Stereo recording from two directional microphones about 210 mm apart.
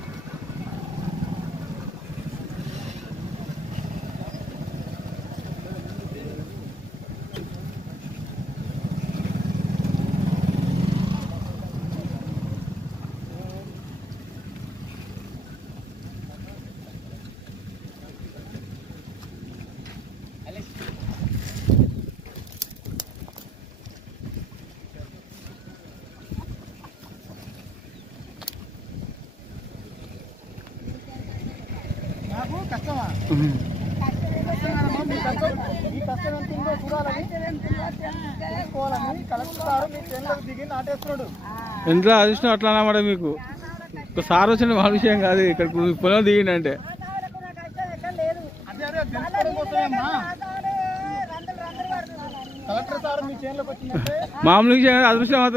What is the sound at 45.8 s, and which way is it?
Speech, centre (ahead or behind).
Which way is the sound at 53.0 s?
5° right (ahead or behind).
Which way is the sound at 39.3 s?
5° left (ahead or behind).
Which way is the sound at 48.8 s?
5° right (ahead or behind).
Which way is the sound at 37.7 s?
25° left (ahead or behind).